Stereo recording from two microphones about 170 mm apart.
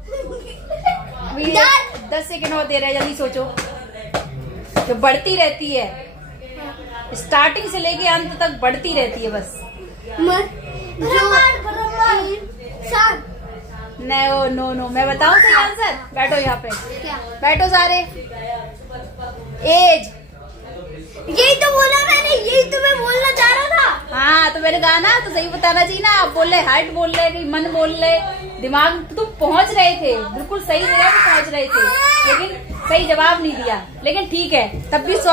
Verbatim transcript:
दस सेकेंड और दे रहा है, जल्दी सोचो। जो बढ़ती रहती है, स्टार्टिंग से लेके अंत तक बढ़ती रहती है बस। नो नो नो मैं बताऊं सही आंसर? बैठो यहाँ पे, बैठो सारे। एज, यही तो बोला मैंने, यही तो मैं बोलना चाह रहा था। हाँ तो मैंने कहा ना, तो सही बताना चाहिए ना। आप बोल रहे हार्ट बोल रहे, मन बोल रहे, दिमाग तो तुम पहुंच रहे थे, बिल्कुल सही जगह पे पहुंच रहे थे, लेकिन सही जवाब नहीं दिया। लेकिन ठीक है, तब भी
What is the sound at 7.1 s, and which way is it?
A woman's voice, 15° left (ahead or behind).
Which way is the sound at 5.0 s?
15° left (ahead or behind).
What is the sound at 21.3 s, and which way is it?
A child's voice, 5° right (ahead or behind).